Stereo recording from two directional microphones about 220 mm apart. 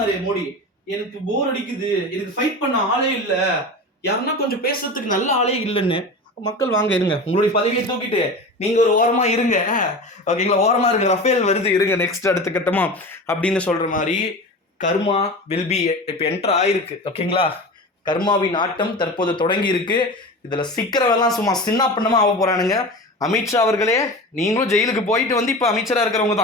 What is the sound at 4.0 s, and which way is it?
Speech, 45° left (ahead or behind).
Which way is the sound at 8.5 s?
35° left (ahead or behind).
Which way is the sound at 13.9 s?
35° left (ahead or behind).